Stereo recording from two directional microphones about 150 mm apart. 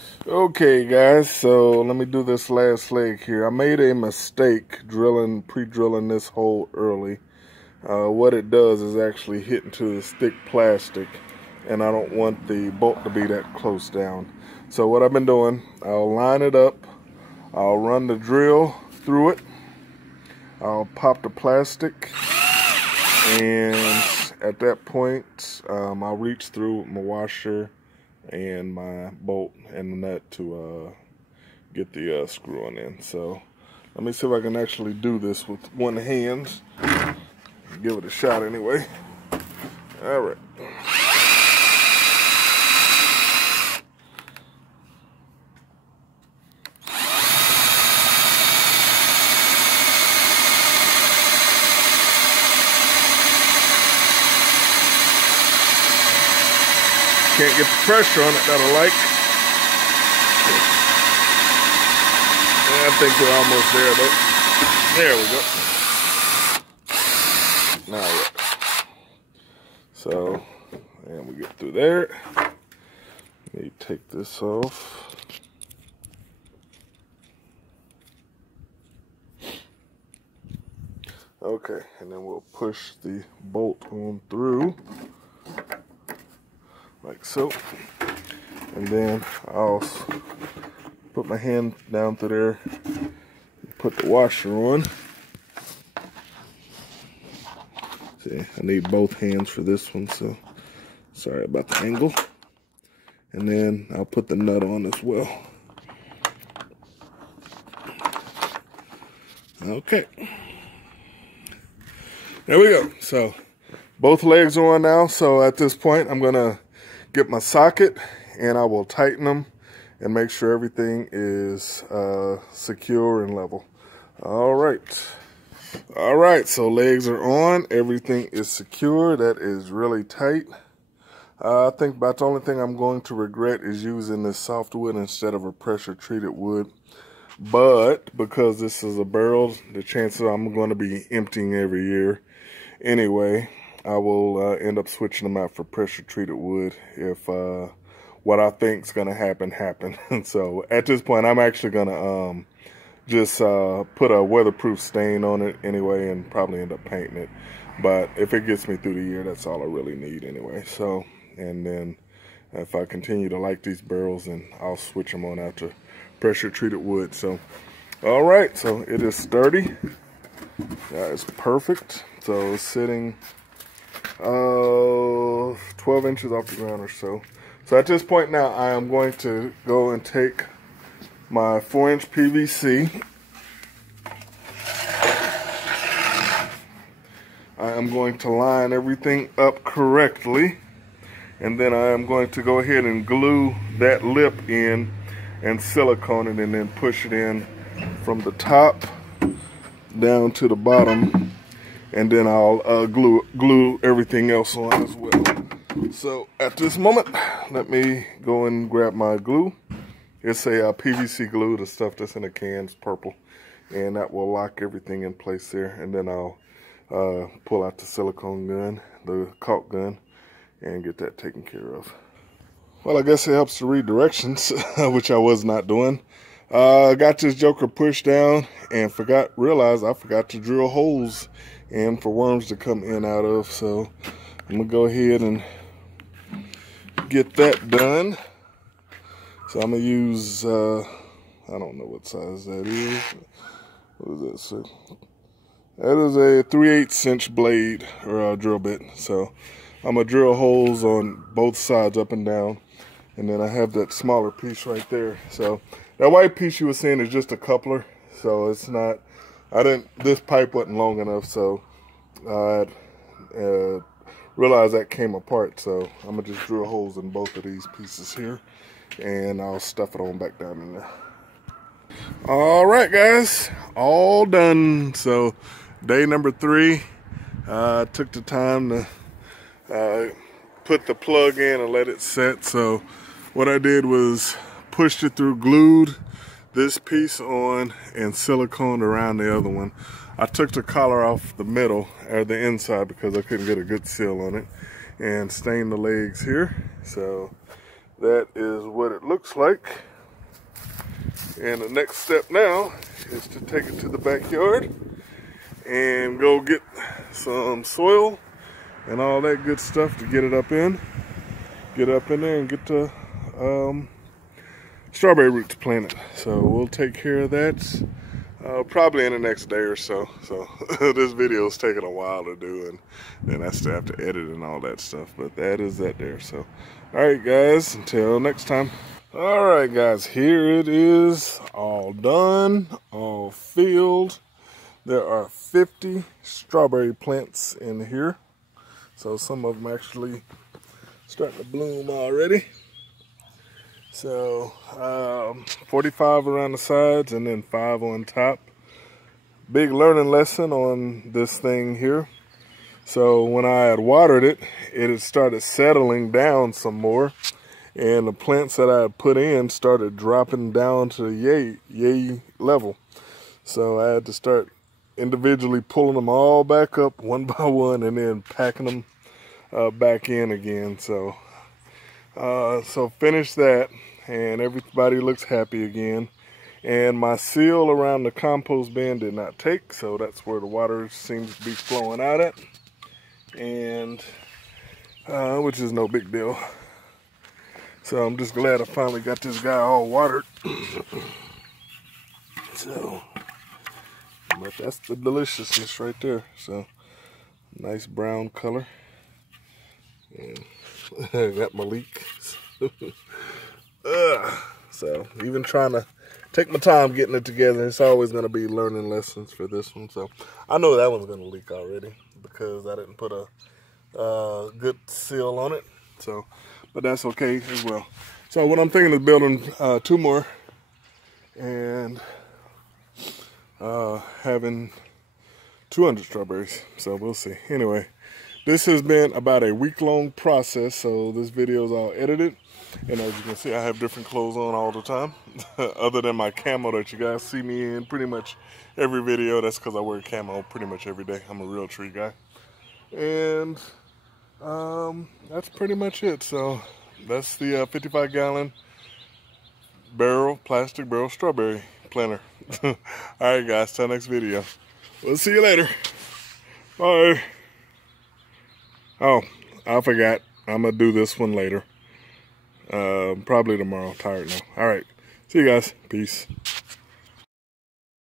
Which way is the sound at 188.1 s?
30° left (ahead or behind).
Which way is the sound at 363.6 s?
30° right (ahead or behind).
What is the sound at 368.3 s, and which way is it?
Speech, centre (ahead or behind).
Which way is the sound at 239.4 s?
15° left (ahead or behind).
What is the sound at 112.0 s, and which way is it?
Speech, 85° left.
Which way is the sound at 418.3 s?
35° right (ahead or behind).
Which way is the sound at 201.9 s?
25° left (ahead or behind).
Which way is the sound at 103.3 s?
65° left (ahead or behind).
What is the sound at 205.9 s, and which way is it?
Speech, 25° left (ahead or behind).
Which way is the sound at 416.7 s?
5° right (ahead or behind).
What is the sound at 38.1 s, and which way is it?
Speech, 15° left (ahead or behind).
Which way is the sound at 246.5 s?
10° left (ahead or behind).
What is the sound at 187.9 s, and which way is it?
Speech, 15° left (ahead or behind).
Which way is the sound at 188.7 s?
10° left (ahead or behind).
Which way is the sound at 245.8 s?
25° left (ahead or behind).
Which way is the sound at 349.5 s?
15° left (ahead or behind).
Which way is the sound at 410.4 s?
15° right (ahead or behind).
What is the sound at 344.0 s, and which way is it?
Speech, 25° right (ahead or behind).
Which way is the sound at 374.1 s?
20° left (ahead or behind).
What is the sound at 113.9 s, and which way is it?
Speech, 30° left (ahead or behind).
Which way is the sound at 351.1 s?
15° left (ahead or behind).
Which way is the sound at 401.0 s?
10° left (ahead or behind).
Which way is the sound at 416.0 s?
15° left (ahead or behind).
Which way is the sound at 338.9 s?
35° right (ahead or behind).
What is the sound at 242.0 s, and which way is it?
Speech, 30° left (ahead or behind).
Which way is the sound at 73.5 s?
10° left (ahead or behind).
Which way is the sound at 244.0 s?
35° left (ahead or behind).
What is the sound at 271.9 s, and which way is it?
Speech, 5° right (ahead or behind).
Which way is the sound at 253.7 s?
Centre (ahead or behind).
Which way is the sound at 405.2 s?
15° left (ahead or behind).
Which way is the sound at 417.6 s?
15° right (ahead or behind).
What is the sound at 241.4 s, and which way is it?
Speech, 20° left (ahead or behind).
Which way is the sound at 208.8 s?
20° left (ahead or behind).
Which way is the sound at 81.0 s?
Centre (ahead or behind).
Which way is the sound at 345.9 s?
10° left (ahead or behind).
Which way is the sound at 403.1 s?
20° left (ahead or behind).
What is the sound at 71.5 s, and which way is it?
Speech, 10° left (ahead or behind).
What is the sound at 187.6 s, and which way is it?
Speech, 35° left (ahead or behind).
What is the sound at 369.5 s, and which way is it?
Speech, 10° left (ahead or behind).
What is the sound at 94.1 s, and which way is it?
Speech, 25° left (ahead or behind).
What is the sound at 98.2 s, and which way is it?
Speech, 70° left (ahead or behind).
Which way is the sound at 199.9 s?
30° left (ahead or behind).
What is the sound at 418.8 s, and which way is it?
Speech, 20° right (ahead or behind).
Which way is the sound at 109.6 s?
60° left (ahead or behind).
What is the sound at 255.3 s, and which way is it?
Speech, centre (ahead or behind).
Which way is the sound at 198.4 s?
25° left (ahead or behind).